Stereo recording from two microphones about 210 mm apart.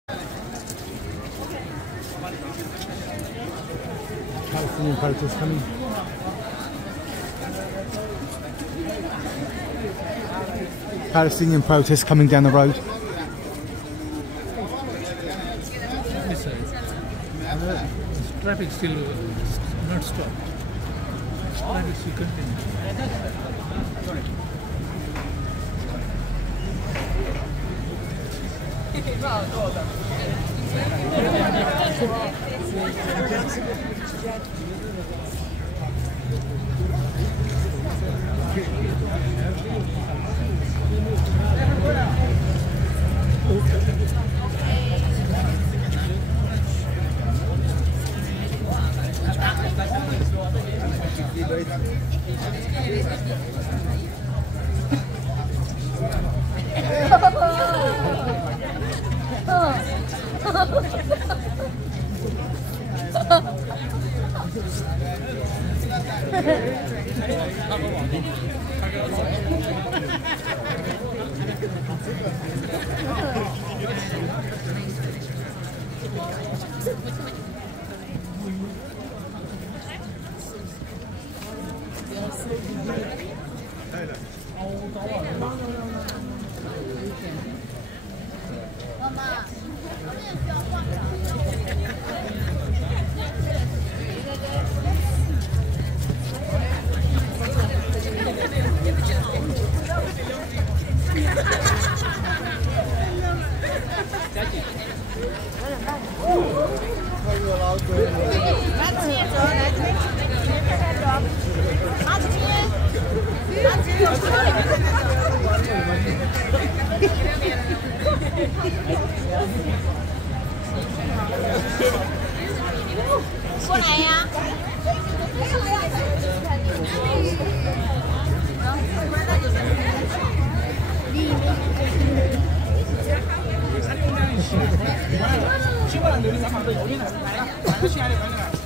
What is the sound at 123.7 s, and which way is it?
Speech, 25° left (ahead or behind).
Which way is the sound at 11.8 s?
35° left (ahead or behind).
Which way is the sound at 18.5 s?
55° right (ahead or behind).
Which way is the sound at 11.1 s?
20° left (ahead or behind).